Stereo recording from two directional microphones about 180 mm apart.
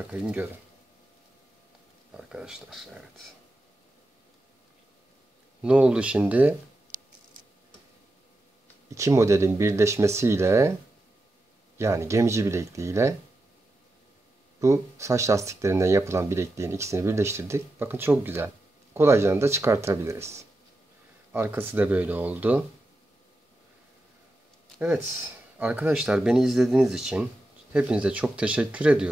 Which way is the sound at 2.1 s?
5° right (ahead or behind).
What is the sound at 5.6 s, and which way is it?
Speech, 5° right (ahead or behind).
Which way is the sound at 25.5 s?
10° right (ahead or behind).